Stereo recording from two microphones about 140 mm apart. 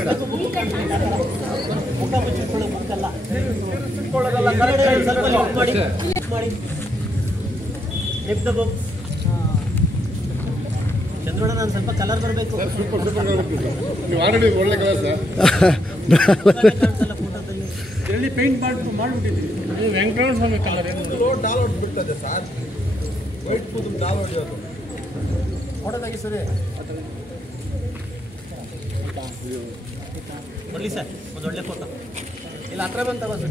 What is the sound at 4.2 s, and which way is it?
A man's voice, 10° right (ahead or behind).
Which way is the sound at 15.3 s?
5° left (ahead or behind).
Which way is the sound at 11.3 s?
25° right (ahead or behind).